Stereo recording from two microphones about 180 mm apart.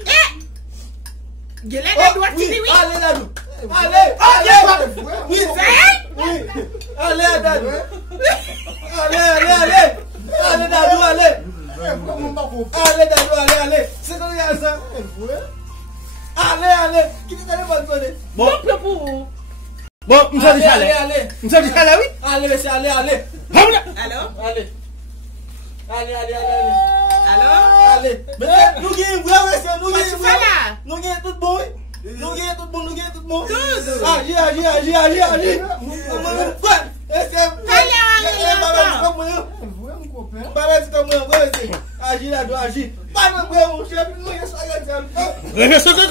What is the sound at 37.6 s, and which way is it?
Children playing, 65° right (ahead or behind).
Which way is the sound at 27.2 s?
70° right (ahead or behind).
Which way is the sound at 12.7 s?
35° left (ahead or behind).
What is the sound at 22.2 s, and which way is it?
A man's voice, 30° left (ahead or behind).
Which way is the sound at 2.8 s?
35° left (ahead or behind).